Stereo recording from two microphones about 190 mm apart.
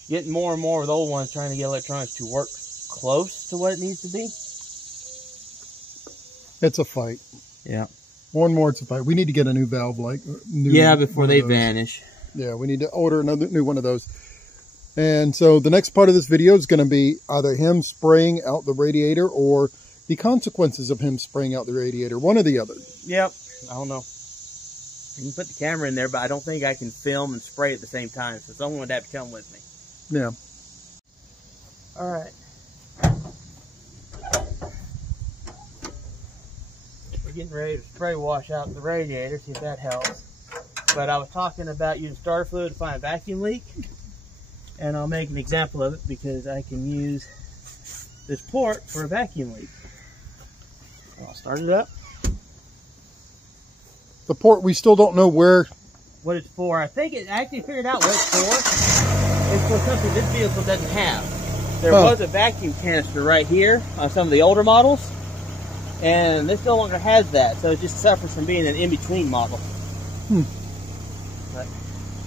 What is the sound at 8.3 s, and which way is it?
Speech, 5° left (ahead or behind).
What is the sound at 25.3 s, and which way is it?
Cricket, 5° left (ahead or behind).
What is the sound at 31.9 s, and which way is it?
Speech, 5° right (ahead or behind).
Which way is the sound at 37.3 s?
15° right (ahead or behind).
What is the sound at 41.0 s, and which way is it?
Speech, 10° right (ahead or behind).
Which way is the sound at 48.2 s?
5° right (ahead or behind).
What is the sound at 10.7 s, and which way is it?
Speech, 50° left (ahead or behind).